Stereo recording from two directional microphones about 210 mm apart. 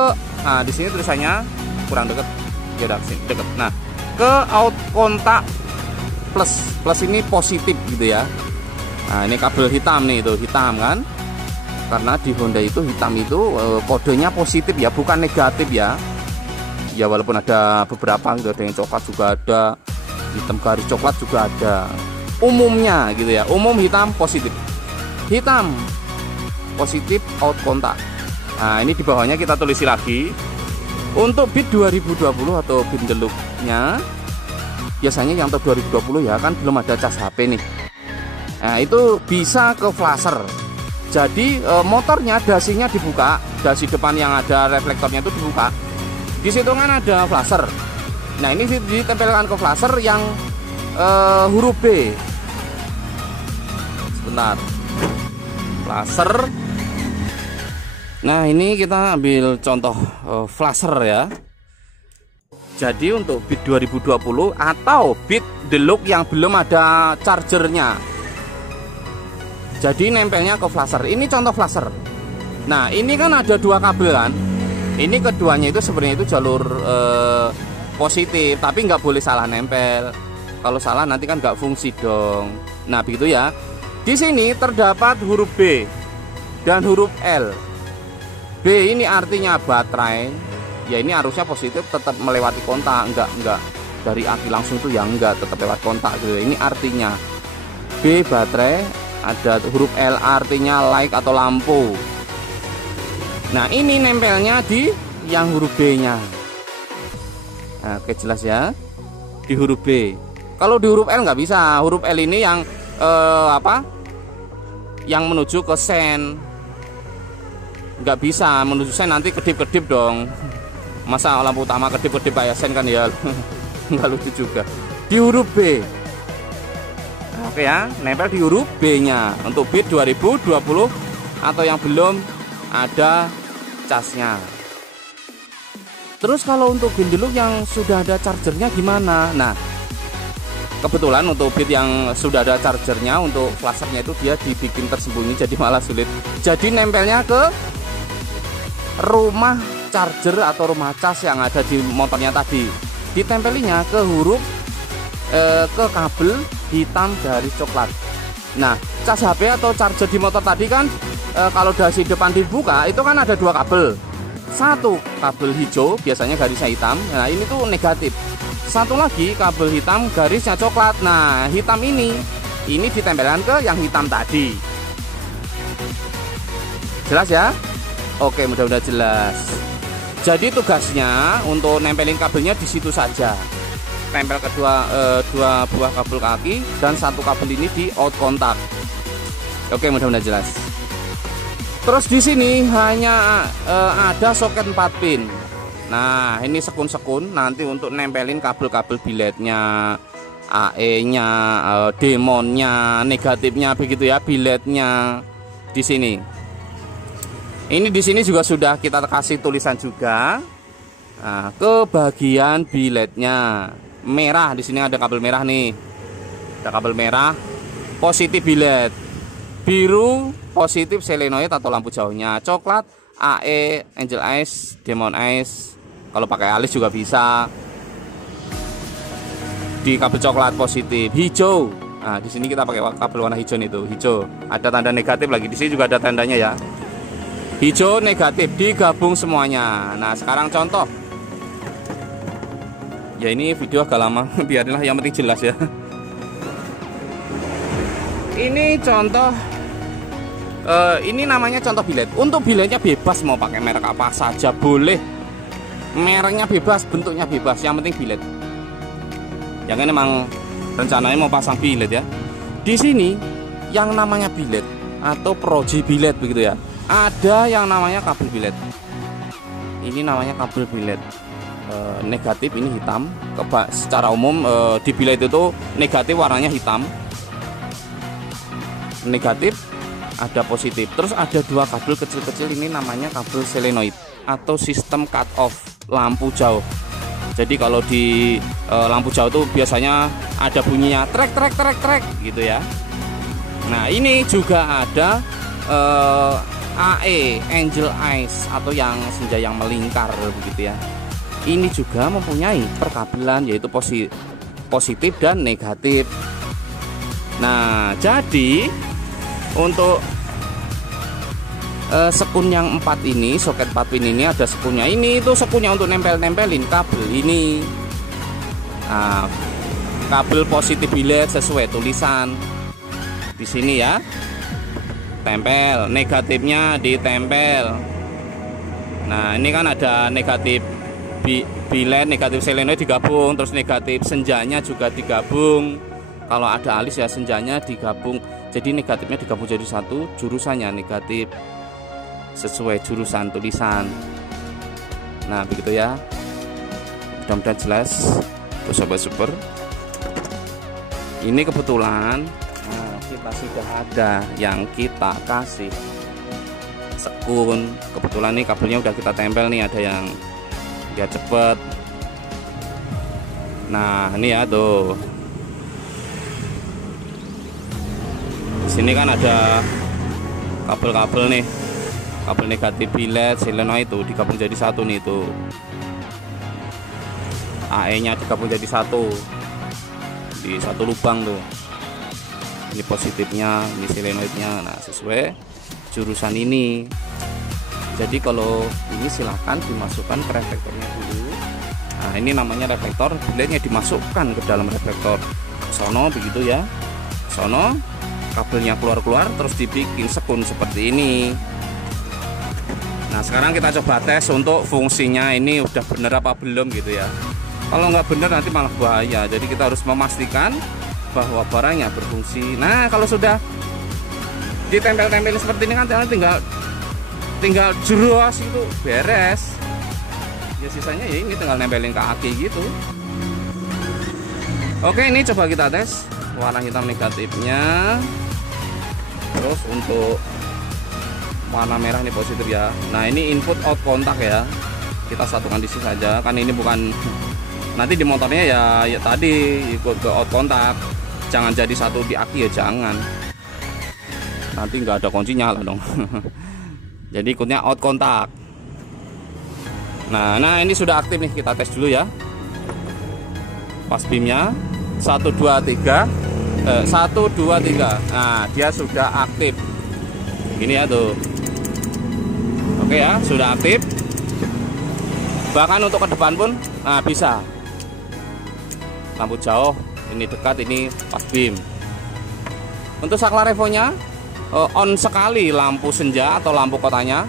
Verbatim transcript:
Nah, di sini tulisannya kurang deket. Ya udah sini deket. Nah, ke out kontak plus. Plus ini positif gitu ya. Nah, ini kabel hitam nih, itu hitam kan? Karena di Honda itu hitam itu e, kodenya positif ya, bukan negatif ya. Ya walaupun ada beberapa gitu, ada yang coklat juga ada, hitam garis coklat juga ada. Umumnya gitu ya, umum hitam positif. Hitam positif out kontak. Nah, ini di bawahnya kita tulisi lagi. Untuk bit dua ribu dua puluh atau bit deluknya, biasanya yang tahun dua ribu dua puluh ya kan belum ada cas H P nih. Nah, itu bisa ke flasher. Jadi e, motornya dasinya dibuka, dasi depan yang ada reflektornya itu dibuka. Di situ kan ada flasher. Nah, ini ditempelkan ke flasher yang e, huruf B. Sebentar. Flasher. Nah, ini kita ambil contoh uh, flasher ya. Jadi untuk bit dua ribu dua puluh atau bit deluk yang belum ada chargernya, jadi nempelnya ke flasher. Ini contoh flasher. Nah, ini kan ada dua kabel kan. Ini keduanya itu sebenarnya itu jalur uh, positif, tapi nggak boleh salah nempel. Kalau salah nanti kan nggak fungsi dong. Nah, begitu ya. Di sini terdapat huruf B dan huruf L. B ini artinya baterai, ya ini arusnya positif tetap melewati kontak, enggak enggak dari aki langsung tuh yang enggak, tetap lewat kontak gitu. Ini artinya B baterai, ada huruf L artinya like atau lampu. Nah, ini nempelnya di yang huruf B-nya. Nah, oke jelas ya, di huruf B. Kalau di huruf L nggak bisa, huruf L ini yang eh, apa? Yang menuju ke sen. Nggak bisa menuju sen, nanti kedip-kedip dong. Masa lampu utama kedip-kedip kayak sen kan ya. Nggak lucu juga. Di huruf B. Oke ya, nempel di huruf B-nya untuk bit dua ribu dua puluh atau yang belum ada casnya. Terus kalau untuk bit deluk yang sudah ada chargernya gimana? Nah, kebetulan untuk bit yang sudah ada chargernya, untuk flashernya itu dia dibikin tersembunyi, jadi malah sulit. Jadi nempelnya ke rumah charger atau rumah cas yang ada di motornya tadi. Ditempelinya ke huruf eh, ke kabel hitam garis coklat. Nah, cas H P atau charger di motor tadi kan eh, kalau dasi depan dibuka itu kan ada dua kabel. Satu kabel hijau, biasanya garisnya hitam. Nah, ini tuh negatif. Satu lagi kabel hitam garisnya coklat. Nah, hitam ini ini ditempelkan ke yang hitam tadi. Jelas ya? Oke, mudah-mudahan jelas. Jadi tugasnya untuk nempelin kabelnya di situ saja. Tempel kedua eh, dua buah kabel kaki dan satu kabel ini di out kontak. Oke, mudah-mudahan jelas. Terus di sini hanya eh, ada soket empat pin. Nah, ini sekun-sekun nanti untuk nempelin kabel-kabel biletnya, A E-nya, eh, demonnya, negatifnya begitu ya, biletnya di sini. Ini di sini juga sudah kita kasih tulisan juga. Nah, ke bagian biletnya merah, di sini ada kabel merah nih. Ada kabel merah positif bilet, biru positif selenoid atau lampu jauhnya, coklat A E, angel eyes, demon eyes. Kalau pakai alis juga bisa. Di kabel coklat positif, hijau. Nah, di sini kita pakai kabel warna hijau nih tuh, hijau. Ada tanda negatif lagi. Di sini juga ada tandanya ya. Hijau negatif digabung semuanya. Nah, sekarang contoh. Ya ini video agak lama, biarinlah, yang penting jelas ya. Ini contoh, uh, ini namanya contoh bilet. Untuk biletnya bebas, mau pakai merek apa saja boleh. Mereknya bebas, bentuknya bebas, yang penting bilet. Yang ini memang rencananya mau pasang bilet ya. Di sini yang namanya bilet atau proji bilet begitu ya. Ada yang namanya kabel bilet. Ini namanya kabel bilet. E, negatif ini hitam. Keba, secara umum e, di bilet itu negatif warnanya hitam. Negatif, ada positif. Terus ada dua kabel kecil-kecil, ini namanya kabel solenoid atau sistem cut off lampu jauh. Jadi kalau di e, lampu jauh itu biasanya ada bunyinya trek trek trek trek gitu ya. Nah ini juga ada e, A E Angel Eyes atau yang senja yang melingkar begitu ya. Ini juga mempunyai perkabelan yaitu posi positif dan negatif. Nah, jadi untuk uh, sekun yang empat ini, soket empat pin ini ada sekunnya. Ini itu sekunnya untuk nempel-nempelin kabel ini. Nah, kabel positif bilet sesuai tulisan di sini ya. Tempel, negatifnya ditempel. Nah, ini kan ada negatif bilet, negatif solenoid digabung, terus negatif senjanya juga digabung. Kalau ada alis ya senjanya digabung, jadi negatifnya digabung jadi satu, jurusannya negatif sesuai jurusan tulisan. Nah begitu ya, mudah-mudahan jelas untuk sobat super. Ini kebetulan nah, kita sudah ada yang kita kasih sekun. Kebetulan nih kabelnya udah kita tempel nih, ada yang biar cepet. Nah ini ya tuh, di sini kan ada kabel-kabel nih, kabel negatif bilet solenoid itu digabung jadi satu nih tuh. A E nya digabung jadi satu di satu lubang tuh. Ini positifnya, ini solenoidnya. Nah sesuai jurusan ini. Jadi kalau ini silakan dimasukkan ke reflektornya dulu. Nah ini namanya reflektor, biletnya dimasukkan ke dalam reflektor sono begitu ya. Sono kabelnya keluar-keluar, terus dibikin sekun seperti ini. Nah sekarang kita coba tes untuk fungsinya ini udah bener apa belum gitu ya. Kalau nggak bener nanti malah bahaya. Jadi kita harus memastikan bahwa barangnya berfungsi. Nah kalau sudah ditempel-tempel seperti ini kan tinggal tinggal jeros itu beres ya. Sisanya ya ini tinggal nempelin ke aki gitu. Oke ini coba kita tes warna hitam negatifnya, terus untuk warna merah ini positif ya. Nah ini input out kontak ya, kita satukan di sini saja kan ini bukan, nanti di motornya ya, ya tadi ikut ke out kontak, jangan jadi satu di aki ya, jangan, nanti nggak ada kuncinya lah dong. Jadi ikutnya out kontak. Nah, nah ini sudah aktif nih, kita tes dulu ya. Pas beamnya satu dua tiga, eh, satu dua tiga. Nah dia sudah aktif. Ini ya tuh. Oke ya, sudah aktif. Bahkan untuk ke depan pun, nah bisa. Lampu jauh, ini dekat, ini pas beam. Untuk saklar revonya, on sekali lampu senja atau lampu kotanya,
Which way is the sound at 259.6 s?
25° right (ahead or behind).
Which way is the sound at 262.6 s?
30° right (ahead or behind).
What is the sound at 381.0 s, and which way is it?
Speech, 20° right (ahead or behind).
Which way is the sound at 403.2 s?
55° right (ahead or behind).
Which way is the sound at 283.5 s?
25° right (ahead or behind).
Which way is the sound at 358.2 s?
35° right (ahead or behind).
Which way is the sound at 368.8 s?
35° right (ahead or behind).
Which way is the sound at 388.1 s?
25° right (ahead or behind).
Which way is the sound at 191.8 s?
20° right (ahead or behind).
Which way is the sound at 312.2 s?
30° right (ahead or behind).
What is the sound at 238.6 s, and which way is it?
Speech, 25° right (ahead or behind).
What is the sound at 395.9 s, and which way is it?
Speech, 40° right (ahead or behind).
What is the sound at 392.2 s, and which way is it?
Speech, 30° right (ahead or behind).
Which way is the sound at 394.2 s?
55° right (ahead or behind).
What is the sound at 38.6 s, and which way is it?
Speech, 20° right (ahead or behind).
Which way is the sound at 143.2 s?
20° right (ahead or behind).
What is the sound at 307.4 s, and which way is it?
Music, 25° right (ahead or behind).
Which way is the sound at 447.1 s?
30° right (ahead or behind).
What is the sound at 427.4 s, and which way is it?
Speech, 55° right (ahead or behind).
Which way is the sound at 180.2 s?
25° right (ahead or behind).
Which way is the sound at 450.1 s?
30° right (ahead or behind).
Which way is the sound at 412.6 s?
55° right (ahead or behind).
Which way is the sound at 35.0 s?
20° right (ahead or behind).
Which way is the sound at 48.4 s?
20° right (ahead or behind).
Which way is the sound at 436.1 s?
50° right (ahead or behind).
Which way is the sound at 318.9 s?
20° right (ahead or behind).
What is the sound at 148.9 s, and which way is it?
Speech, 15° right (ahead or behind).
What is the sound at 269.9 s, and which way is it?
Speech, 25° right (ahead or behind).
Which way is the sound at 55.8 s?
5° right (ahead or behind).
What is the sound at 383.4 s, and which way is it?
Speech, 30° right (ahead or behind).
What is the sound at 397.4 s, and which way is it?
Speech, 55° right (ahead or behind).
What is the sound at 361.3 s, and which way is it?
Speech, 35° right (ahead or behind).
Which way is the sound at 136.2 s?
25° right (ahead or behind).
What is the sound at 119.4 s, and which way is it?
Speech, 25° right (ahead or behind).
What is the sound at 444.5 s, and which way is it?
Speech, 15° right (ahead or behind).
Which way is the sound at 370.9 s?
35° right (ahead or behind).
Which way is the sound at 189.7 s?
25° right (ahead or behind).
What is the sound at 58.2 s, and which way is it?
Speech, 30° right (ahead or behind).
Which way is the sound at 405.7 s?
55° right (ahead or behind).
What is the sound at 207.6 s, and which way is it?
Speech, 25° right (ahead or behind).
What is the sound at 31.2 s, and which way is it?
Speech, 25° right (ahead or behind).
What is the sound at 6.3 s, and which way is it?
Speech, 20° right (ahead or behind).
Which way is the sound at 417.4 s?
55° right (ahead or behind).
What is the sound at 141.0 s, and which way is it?
Speech, 25° right (ahead or behind).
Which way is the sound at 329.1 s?
30° right (ahead or behind).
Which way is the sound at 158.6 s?
20° right (ahead or behind).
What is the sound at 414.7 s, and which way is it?
Speech, 50° right (ahead or behind).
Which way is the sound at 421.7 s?
50° right (ahead or behind).